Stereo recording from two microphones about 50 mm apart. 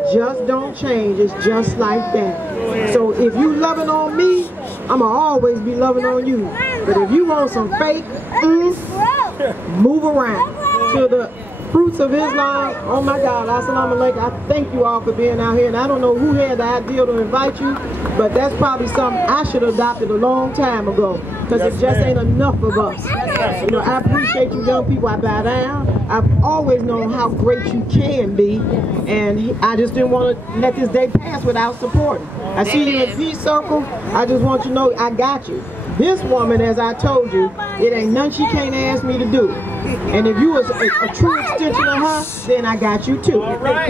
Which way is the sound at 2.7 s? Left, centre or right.
Left.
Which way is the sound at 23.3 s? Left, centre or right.
Right.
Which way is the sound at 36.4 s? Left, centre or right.
Right.